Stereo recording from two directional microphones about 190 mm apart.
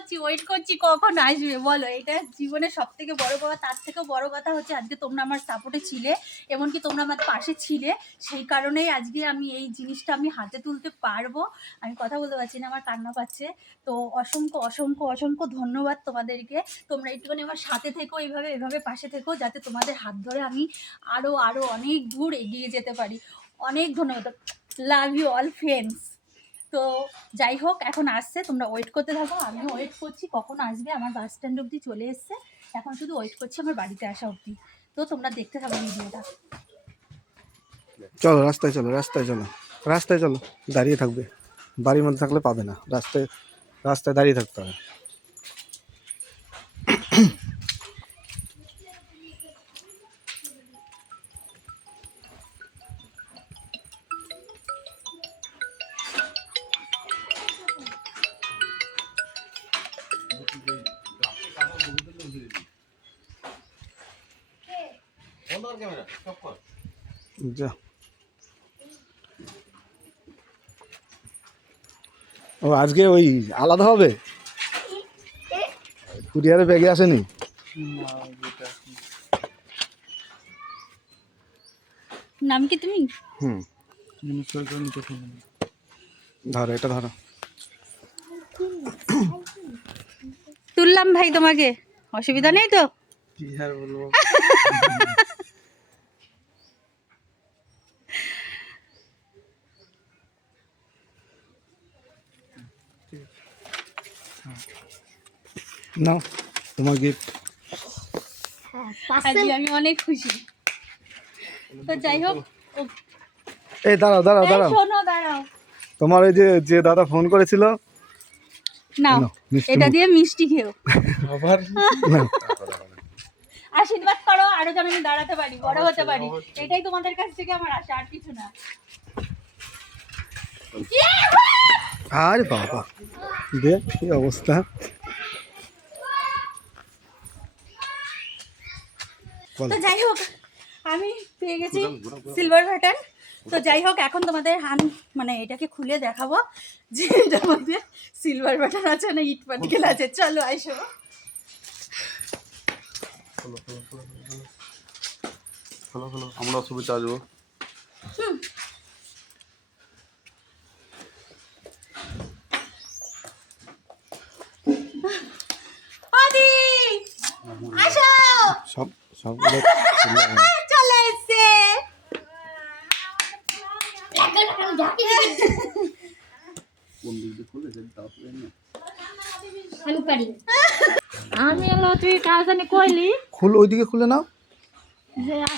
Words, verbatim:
Wait করছি কখন আসবে বলো। এটা জীবনের সব থেকে বড় কথা। তার থেকেও বড় কথা হচ্ছে আজকে তোমরা আমার সাপোর্টে ছিলে, এমনকি তোমরা আমার পাশে ছিলে, সেই কারণেই আজকে আমি এই জিনিসটা আমি হাতে তুলতে পারবো। আমি কথা বলতে পারছি না, আমার কান্না পাচ্ছে। তো অসংখ্য অসংখ্য অসংখ্য ধন্যবাদ তোমাদেরকে। তোমরা একটুখানি আমার সাথে থেকো, এইভাবে এভাবে পাশে থেকো, যাতে তোমাদের হাত ধরে আমি আরও আরও অনেক দূর এগিয়ে যেতে পারি। অনেক ধন্যবাদ। Love you all friends. তো যাই হোক, এখন আসছে, তোমরা ওয়েট করতে থাকো। আমিও ওয়েট করছি কখন আসবে। আমার বাস স্ট্যান্ড অবধি চলে এসছে, এখন শুধু ওয়েট করছি আমার বাড়িতে আসা অবধি। তো তোমরা দেখতে থাকো ভিডিওটা। চলো রাস্তায় চলো, রাস্তায় চলো, রাস্তায় চলো। দাঁড়িয়ে থাকবে, বাড়ির মধ্যে থাকলে পাবে না। রাস্তায় রাস্তায় দাঁড়িয়ে থাকতে হবে। যা ও আজকে ওই আলাদা হবে, কুরিয়ারে ব্যাগে আসেনি। নাম কি তুমি? হুম ধরো, এটা ধরো। তুললাম ভাই তোমাকে, অসুবিধা নেই তো? কি আর বলবো। নাও তোমার গিফট। আমি অনেক খুশি। তো যাই হোক, এই দাঁড়াও দাঁড়াও দাঁড়াও, শোনো দাঁড়াও। তোমার ওই যে যে দাদা ফোন করেছিল, নাও এটা দিয়ে মিষ্টি খেও। আবার আশীর্বাদ করো আরো যেন আমি দাঁড়াতে পারি, বড় হতে পারি। এটাই তোমাদের কাছ থেকে আমার আশা, আর কিছু না। আরে বাবা দেখ কি অবস্থা। তো যাই হোক, আমি পেয়ে গেছি সিলভার বাটন। তো যাই হোক, এখন তোমাদের হান মানে এটাকে খুলে দেখাবো যে এটার মধ্যে সিলভার বাটন আছে না ইট পার্টিকেল আছে। চলো আইসো। আমরা অসুবিধা আসবো। সব সবগুলো চলে এসেছে। আমি তুই কাজ জানি কইলি, খুল ওইদিকে খুলে নাও।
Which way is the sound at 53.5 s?
50° right (ahead or behind).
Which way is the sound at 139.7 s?
15° left (ahead or behind).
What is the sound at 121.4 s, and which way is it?
Speech, 35° left (ahead or behind).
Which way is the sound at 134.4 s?
20° left (ahead or behind).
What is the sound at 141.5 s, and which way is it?
A woman's voice, 10° left (ahead or behind).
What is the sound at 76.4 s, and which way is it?
Speech, 20° left (ahead or behind).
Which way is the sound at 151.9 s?
40° right (ahead or behind).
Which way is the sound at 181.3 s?
20° right (ahead or behind).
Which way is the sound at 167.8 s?
15° left (ahead or behind).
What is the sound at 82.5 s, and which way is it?
Speech, 70° left (ahead or behind).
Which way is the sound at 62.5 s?
60° right (ahead or behind).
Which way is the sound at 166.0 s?
10° left (ahead or behind).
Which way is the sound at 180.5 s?
20° left (ahead or behind).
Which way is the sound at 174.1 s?
20° left (ahead or behind).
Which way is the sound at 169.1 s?
35° left (ahead or behind).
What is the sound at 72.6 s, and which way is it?
Speech, 25° left (ahead or behind).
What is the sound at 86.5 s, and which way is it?
A man's voice, 15° left (ahead or behind).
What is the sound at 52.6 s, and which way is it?
Goat, 60° right (ahead or behind).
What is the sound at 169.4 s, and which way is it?
Snicker, 15° left (ahead or behind).